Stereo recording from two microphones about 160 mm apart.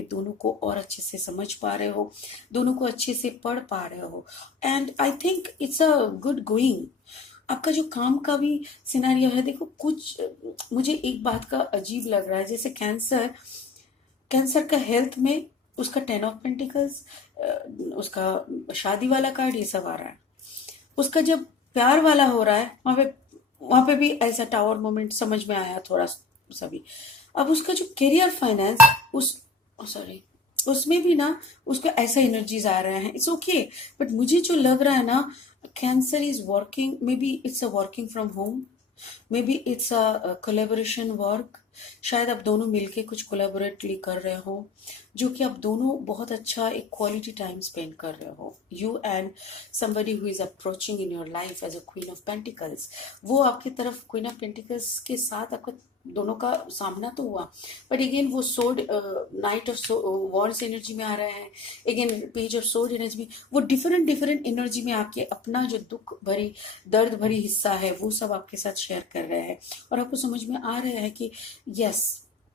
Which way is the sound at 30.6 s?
35° left (ahead or behind).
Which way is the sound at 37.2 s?
40° left (ahead or behind).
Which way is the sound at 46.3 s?
40° left (ahead or behind).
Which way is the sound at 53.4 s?
40° left (ahead or behind).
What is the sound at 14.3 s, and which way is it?
Speech, 40° left (ahead or behind).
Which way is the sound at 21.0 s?
35° left (ahead or behind).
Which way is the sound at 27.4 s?
40° left (ahead or behind).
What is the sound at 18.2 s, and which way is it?
A woman's voice, 35° left (ahead or behind).